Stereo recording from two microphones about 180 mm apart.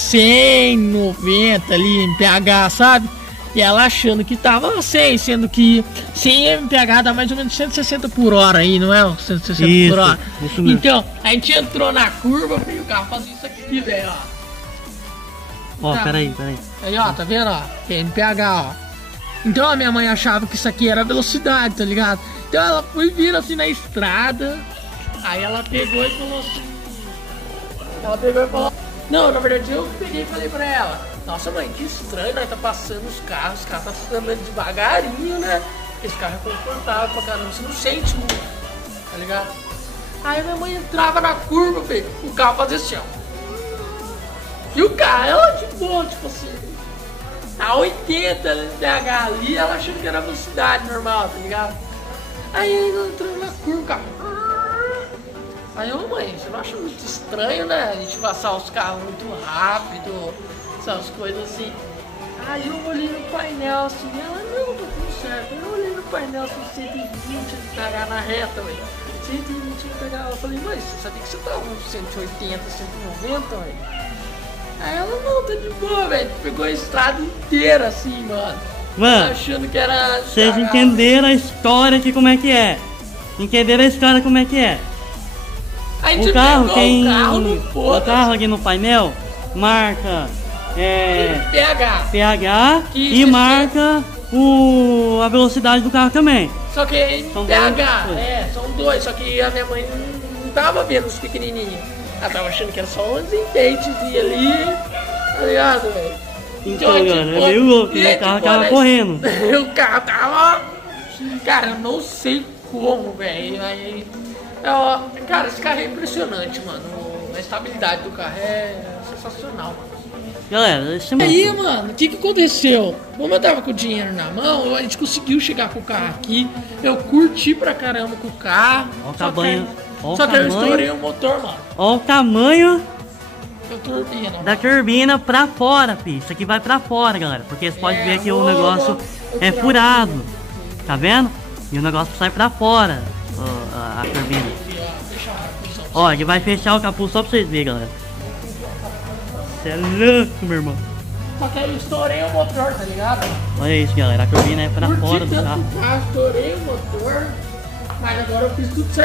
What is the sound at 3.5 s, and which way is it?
Speech, 40° right (ahead or behind).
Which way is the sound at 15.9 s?
5° right (ahead or behind).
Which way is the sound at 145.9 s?
5° right (ahead or behind).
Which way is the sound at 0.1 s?
45° right (ahead or behind).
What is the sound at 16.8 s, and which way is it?
Speech, 20° right (ahead or behind).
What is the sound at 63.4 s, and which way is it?
A woman's voice, 10° right (ahead or behind).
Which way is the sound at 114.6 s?
10° right (ahead or behind).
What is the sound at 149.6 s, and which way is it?
Speech, 5° right (ahead or behind).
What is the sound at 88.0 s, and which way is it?
Speech, 5° right (ahead or behind).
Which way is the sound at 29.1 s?
30° left (ahead or behind).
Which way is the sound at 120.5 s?
Centre (ahead or behind).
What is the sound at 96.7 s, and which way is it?
A woman's voice, 20° right (ahead or behind).